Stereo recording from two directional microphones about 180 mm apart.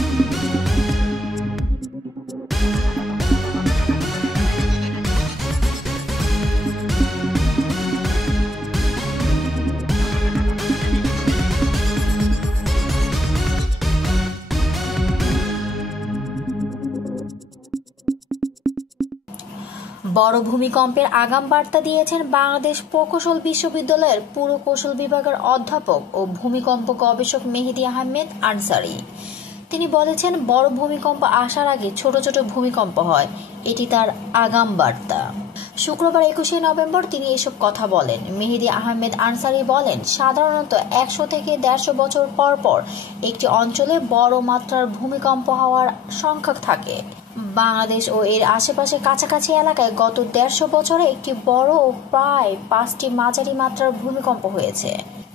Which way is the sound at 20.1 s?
10° right (ahead or behind).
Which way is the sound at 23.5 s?
10° right (ahead or behind).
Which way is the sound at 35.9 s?
15° right (ahead or behind).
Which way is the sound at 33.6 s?
10° right (ahead or behind).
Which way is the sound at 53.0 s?
15° right (ahead or behind).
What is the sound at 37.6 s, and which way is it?
A woman's voice, 15° right (ahead or behind).